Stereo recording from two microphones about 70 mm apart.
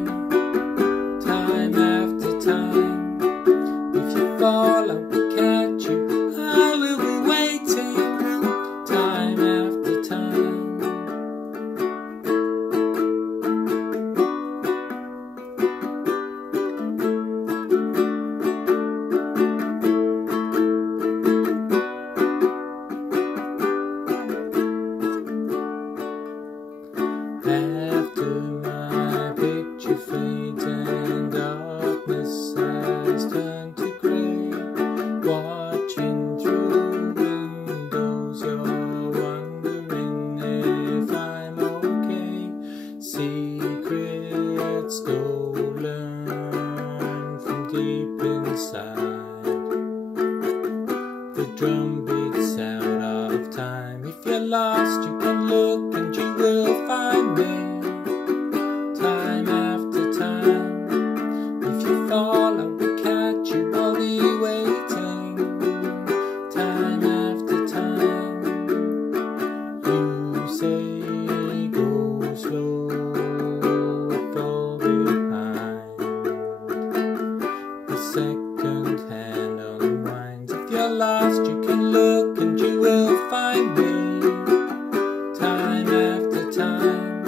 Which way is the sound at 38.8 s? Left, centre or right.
Centre.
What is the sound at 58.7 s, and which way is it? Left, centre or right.
Music, centre.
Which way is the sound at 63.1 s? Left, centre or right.
Centre.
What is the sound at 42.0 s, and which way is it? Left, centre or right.
Music, centre.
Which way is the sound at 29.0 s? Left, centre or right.
Centre.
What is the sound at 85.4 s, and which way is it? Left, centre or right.
Music, centre.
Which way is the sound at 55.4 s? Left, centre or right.
Left.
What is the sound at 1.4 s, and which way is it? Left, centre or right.
Music, centre.